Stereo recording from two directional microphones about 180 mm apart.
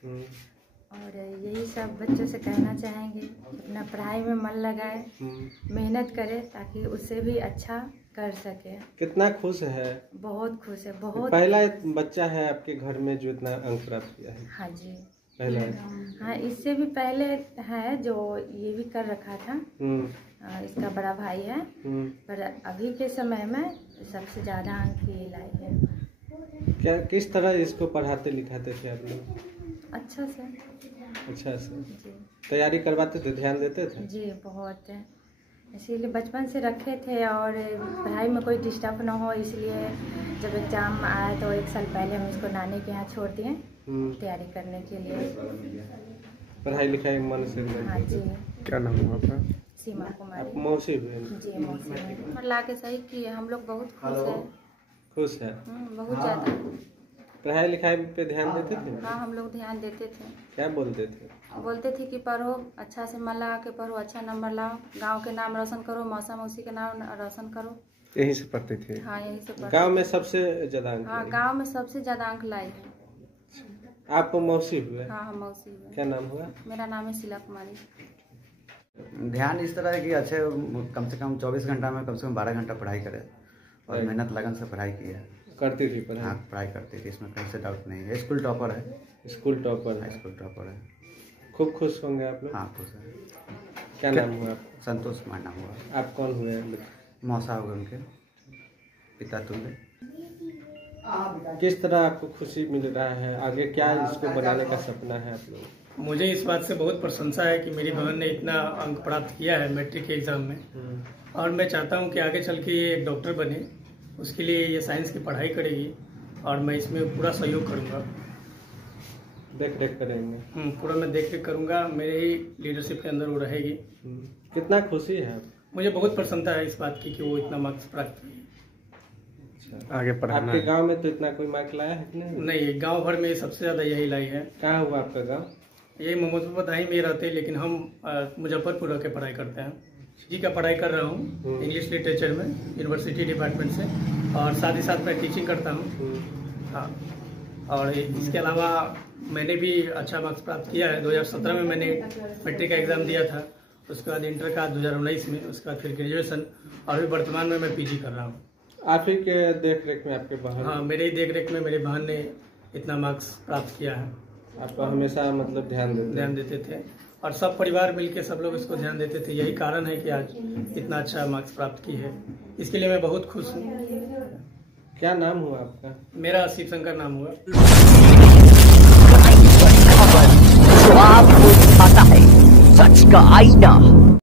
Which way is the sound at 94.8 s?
10° right (ahead or behind).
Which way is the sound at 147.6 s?
10° right (ahead or behind).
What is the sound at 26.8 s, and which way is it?
Speech, 30° right (ahead or behind).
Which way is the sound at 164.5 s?
35° right (ahead or behind).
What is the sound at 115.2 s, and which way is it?
Speech, 15° right (ahead or behind).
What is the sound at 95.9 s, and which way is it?
Speech, 35° right (ahead or behind).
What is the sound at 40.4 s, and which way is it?
A woman's voice, 10° right (ahead or behind).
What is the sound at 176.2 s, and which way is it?
A man's voice, 10° right (ahead or behind).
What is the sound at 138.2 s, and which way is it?
Speech, 15° right (ahead or behind).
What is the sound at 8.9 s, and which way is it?
Speech, 35° right (ahead or behind).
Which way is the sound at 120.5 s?
10° right (ahead or behind).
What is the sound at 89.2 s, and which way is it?
Speech, 35° right (ahead or behind).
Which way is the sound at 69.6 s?
35° right (ahead or behind).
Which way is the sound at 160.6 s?
10° right (ahead or behind).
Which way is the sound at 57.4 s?
30° right (ahead or behind).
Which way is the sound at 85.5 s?
35° right (ahead or behind).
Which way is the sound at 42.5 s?
10° right (ahead or behind).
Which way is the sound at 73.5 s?
30° right (ahead or behind).